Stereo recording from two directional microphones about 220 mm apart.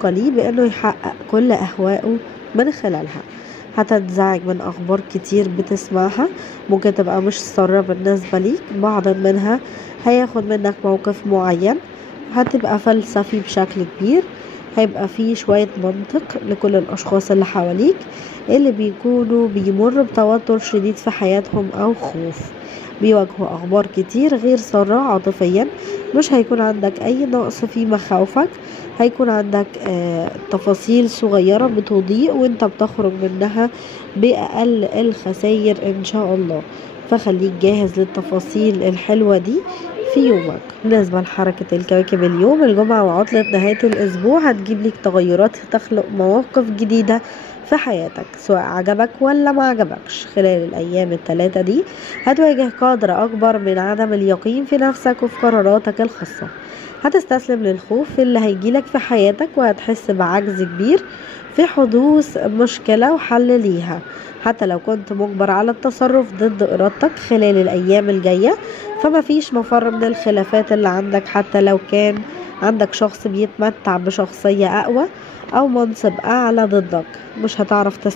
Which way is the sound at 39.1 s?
20° left (ahead or behind).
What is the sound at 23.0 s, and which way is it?
Speech, 10° left (ahead or behind).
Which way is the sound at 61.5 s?
10° left (ahead or behind).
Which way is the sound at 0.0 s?
10° left (ahead or behind).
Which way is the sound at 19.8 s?
15° left (ahead or behind).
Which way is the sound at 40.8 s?
15° left (ahead or behind).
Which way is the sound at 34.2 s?
20° left (ahead or behind).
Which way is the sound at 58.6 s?
10° left (ahead or behind).